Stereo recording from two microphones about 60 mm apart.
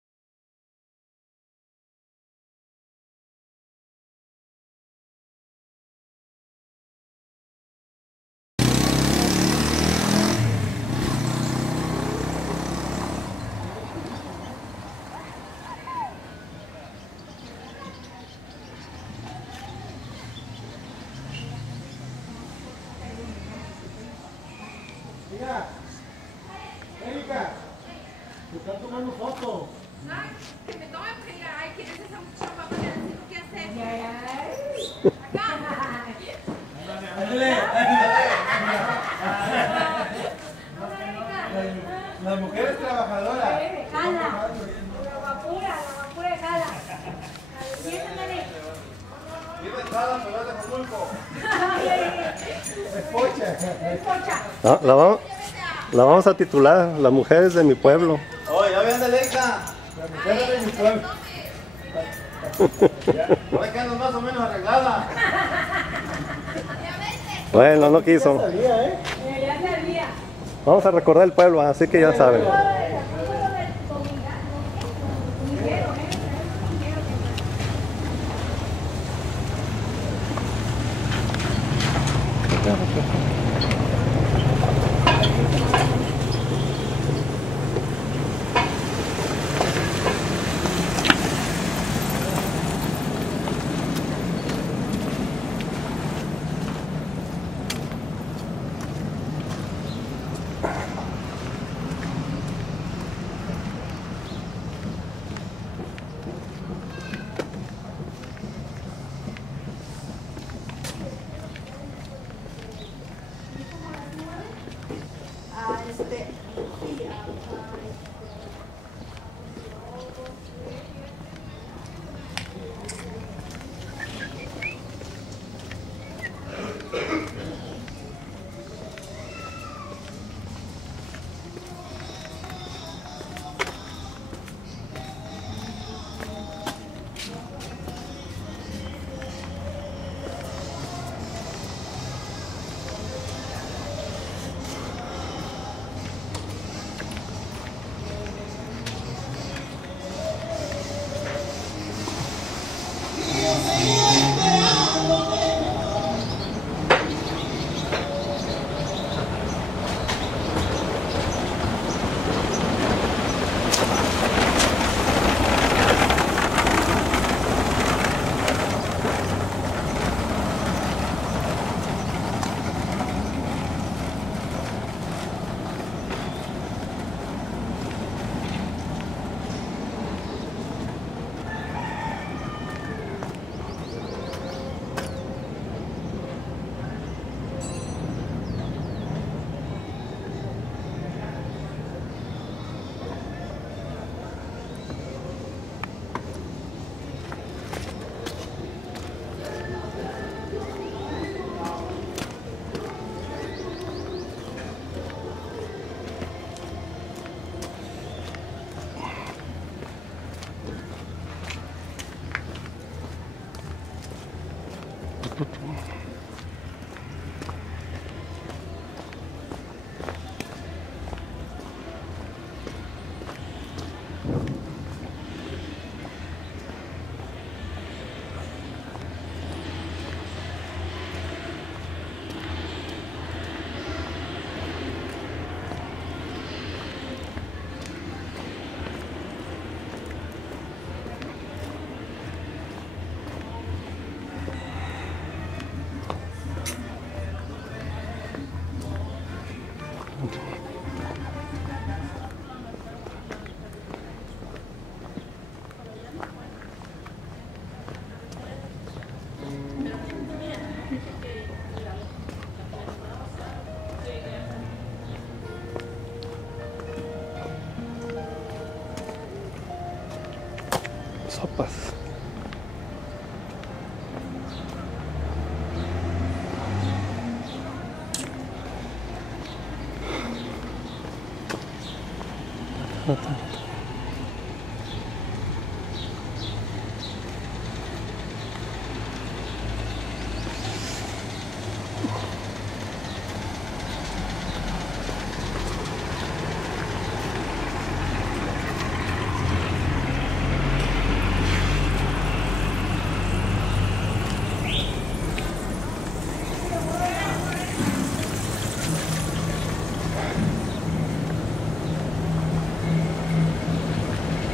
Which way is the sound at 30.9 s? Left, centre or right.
Right.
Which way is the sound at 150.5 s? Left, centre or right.
Centre.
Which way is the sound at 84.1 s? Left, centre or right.
Centre.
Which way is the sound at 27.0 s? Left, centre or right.
Right.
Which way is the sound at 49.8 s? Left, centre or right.
Centre.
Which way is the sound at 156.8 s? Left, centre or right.
Centre.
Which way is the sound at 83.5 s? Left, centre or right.
Centre.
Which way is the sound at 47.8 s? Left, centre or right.
Centre.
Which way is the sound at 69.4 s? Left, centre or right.
Centre.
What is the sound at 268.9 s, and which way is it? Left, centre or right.
Music, centre.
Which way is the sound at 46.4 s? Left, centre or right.
Centre.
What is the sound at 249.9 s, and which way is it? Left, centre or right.
Music, centre.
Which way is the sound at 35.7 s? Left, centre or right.
Centre.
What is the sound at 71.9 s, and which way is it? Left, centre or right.
A man's voice, centre.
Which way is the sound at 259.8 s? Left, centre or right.
Centre.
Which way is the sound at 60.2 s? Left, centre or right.
Centre.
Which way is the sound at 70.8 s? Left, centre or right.
Right.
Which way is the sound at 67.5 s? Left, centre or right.
Centre.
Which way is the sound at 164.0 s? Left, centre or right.
Centre.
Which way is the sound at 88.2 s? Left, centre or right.
Centre.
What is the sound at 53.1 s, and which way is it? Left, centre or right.
Speech, centre.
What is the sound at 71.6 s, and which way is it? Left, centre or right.
Speech, centre.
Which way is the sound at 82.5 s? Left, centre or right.
Centre.